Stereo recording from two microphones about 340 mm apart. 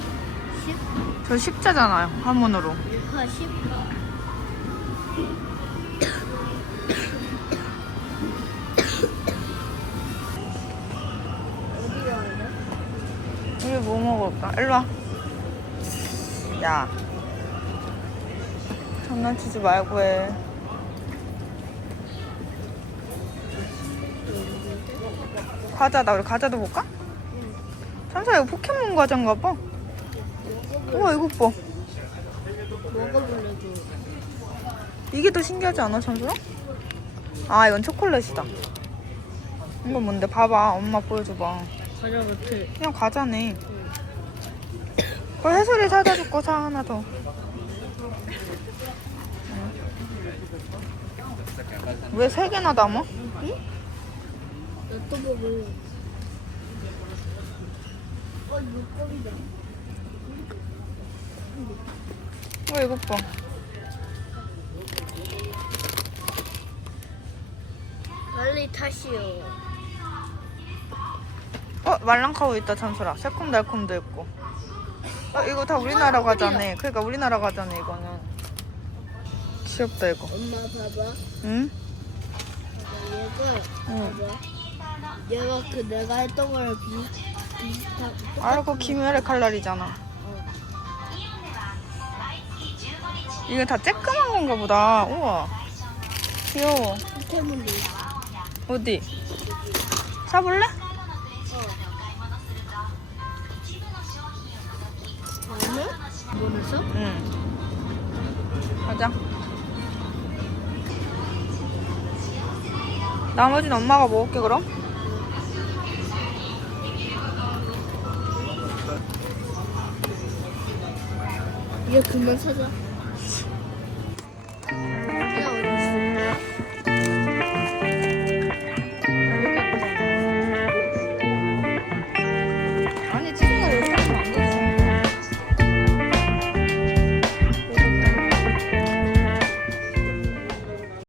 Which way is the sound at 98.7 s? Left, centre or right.
Centre.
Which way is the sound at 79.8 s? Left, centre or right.
Centre.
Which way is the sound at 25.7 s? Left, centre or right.
Centre.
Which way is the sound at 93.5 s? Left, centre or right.
Centre.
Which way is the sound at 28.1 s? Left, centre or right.
Centre.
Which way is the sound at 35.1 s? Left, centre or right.
Centre.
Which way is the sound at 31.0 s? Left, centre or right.
Centre.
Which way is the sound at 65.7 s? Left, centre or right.
Left.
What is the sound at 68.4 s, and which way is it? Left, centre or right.
Speech, left.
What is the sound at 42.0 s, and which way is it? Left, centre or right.
Speech, left.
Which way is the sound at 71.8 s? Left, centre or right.
Centre.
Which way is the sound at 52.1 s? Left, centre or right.
Centre.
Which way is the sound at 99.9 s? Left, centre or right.
Centre.